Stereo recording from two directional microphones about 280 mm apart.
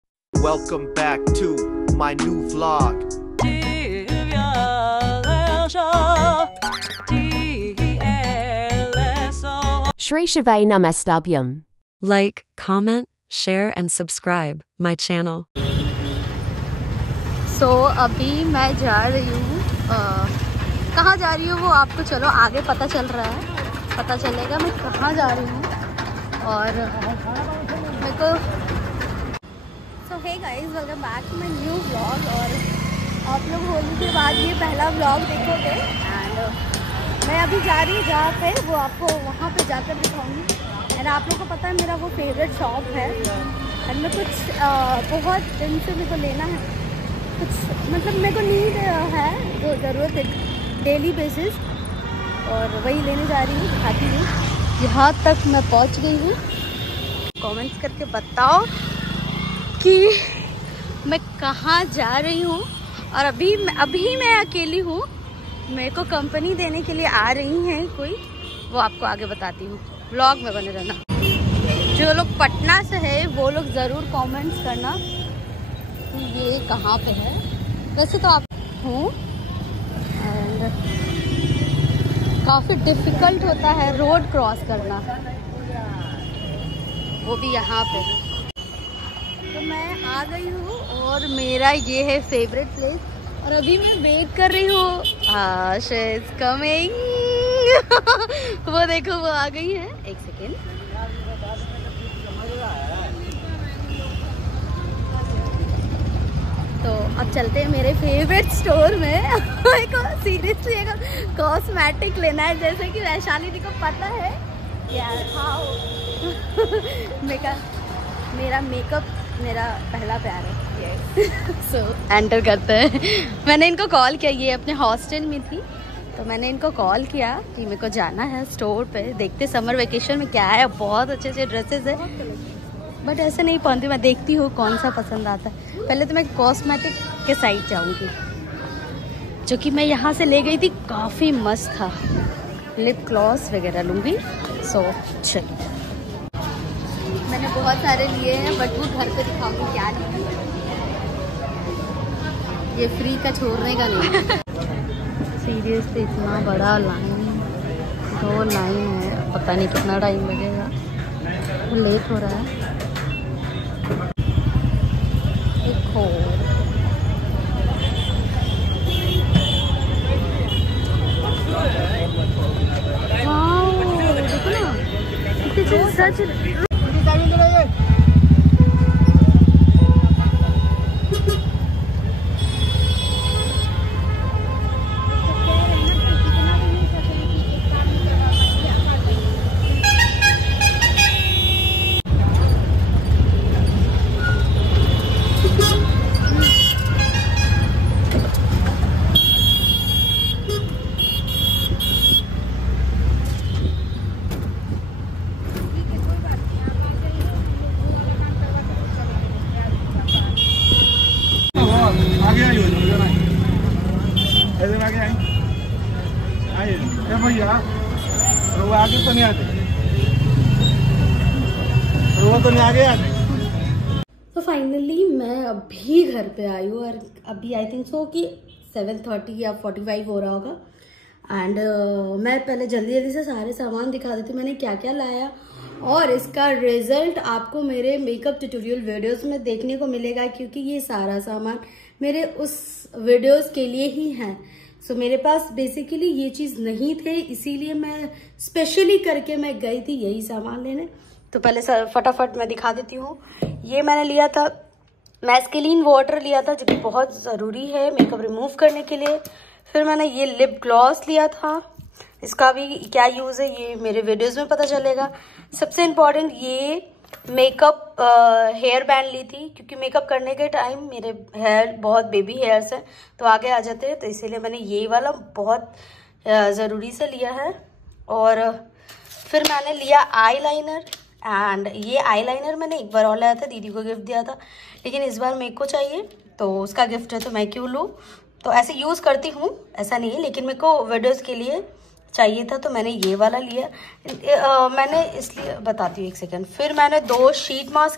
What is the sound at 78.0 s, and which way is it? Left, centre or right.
Speech, centre.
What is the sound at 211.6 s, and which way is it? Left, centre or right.
Vehicle, centre.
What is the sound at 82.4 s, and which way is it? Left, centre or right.
Speech, centre.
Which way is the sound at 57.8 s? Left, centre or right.
Centre.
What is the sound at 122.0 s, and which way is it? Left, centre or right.
A woman's voice, centre.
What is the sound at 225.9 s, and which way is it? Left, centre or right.
A woman's voice, centre.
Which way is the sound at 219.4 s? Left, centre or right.
Centre.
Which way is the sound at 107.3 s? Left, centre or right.
Centre.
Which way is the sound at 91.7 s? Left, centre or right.
Centre.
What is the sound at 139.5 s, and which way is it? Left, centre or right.
A woman's voice, centre.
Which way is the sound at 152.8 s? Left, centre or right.
Centre.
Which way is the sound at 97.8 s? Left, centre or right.
Centre.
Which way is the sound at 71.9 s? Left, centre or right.
Centre.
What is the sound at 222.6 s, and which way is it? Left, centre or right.
Music, centre.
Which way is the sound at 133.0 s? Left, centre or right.
Centre.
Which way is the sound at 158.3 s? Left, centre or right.
Centre.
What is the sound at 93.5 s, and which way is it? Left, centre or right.
Speech, centre.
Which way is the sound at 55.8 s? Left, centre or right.
Centre.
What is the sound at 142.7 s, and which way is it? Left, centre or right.
Speech, centre.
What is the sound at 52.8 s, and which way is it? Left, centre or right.
A woman's voice, centre.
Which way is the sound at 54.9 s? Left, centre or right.
Centre.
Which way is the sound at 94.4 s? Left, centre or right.
Centre.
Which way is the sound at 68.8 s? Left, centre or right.
Centre.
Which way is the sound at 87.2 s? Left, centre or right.
Centre.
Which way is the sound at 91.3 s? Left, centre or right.
Centre.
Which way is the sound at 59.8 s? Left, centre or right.
Centre.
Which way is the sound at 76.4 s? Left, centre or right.
Centre.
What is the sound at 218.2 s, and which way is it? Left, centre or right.
Vehicle, centre.